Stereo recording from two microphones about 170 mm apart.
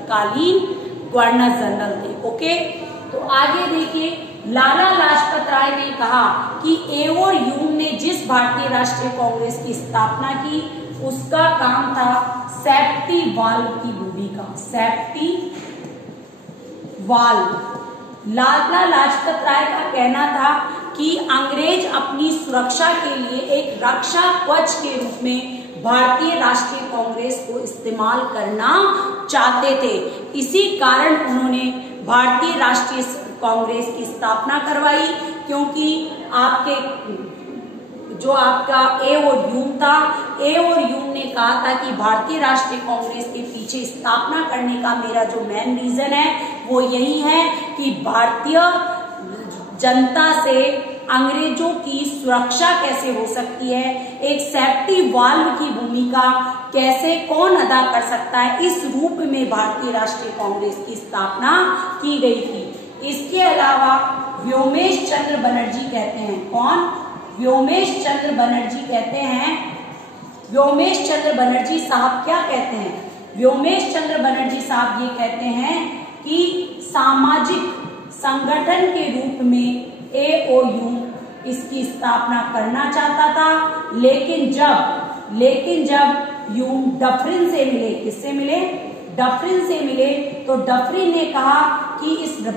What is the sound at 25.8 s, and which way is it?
A woman's voice, 10° right (ahead or behind).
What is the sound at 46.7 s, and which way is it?
A woman's voice, 20° left (ahead or behind).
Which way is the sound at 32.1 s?
Centre (ahead or behind).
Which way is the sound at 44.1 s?
15° left (ahead or behind).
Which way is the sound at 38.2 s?
10° right (ahead or behind).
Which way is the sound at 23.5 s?
20° right (ahead or behind).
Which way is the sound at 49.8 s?
10° left (ahead or behind).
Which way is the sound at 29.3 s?
Centre (ahead or behind).